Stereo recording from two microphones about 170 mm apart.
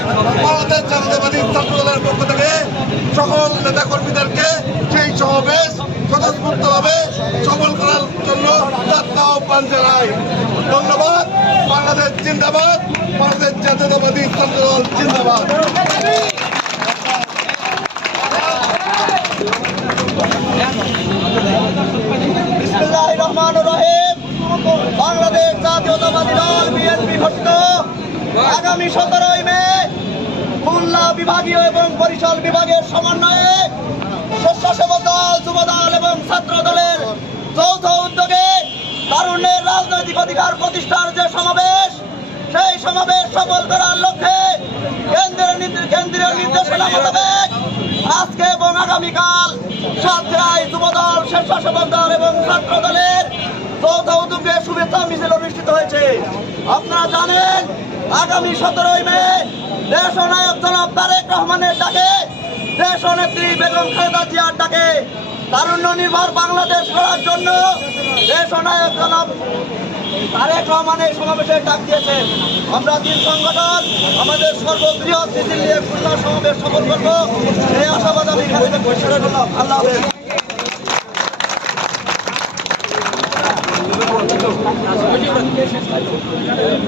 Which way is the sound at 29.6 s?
5° right (ahead or behind).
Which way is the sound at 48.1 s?
5° right (ahead or behind).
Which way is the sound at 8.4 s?
40° right (ahead or behind).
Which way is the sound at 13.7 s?
65° right (ahead or behind).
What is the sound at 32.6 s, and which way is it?
A man's voice, 35° right (ahead or behind).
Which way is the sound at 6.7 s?
30° right (ahead or behind).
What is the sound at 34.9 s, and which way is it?
A man's voice, 20° right (ahead or behind).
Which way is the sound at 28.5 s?
Centre (ahead or behind).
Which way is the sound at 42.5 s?
5° right (ahead or behind).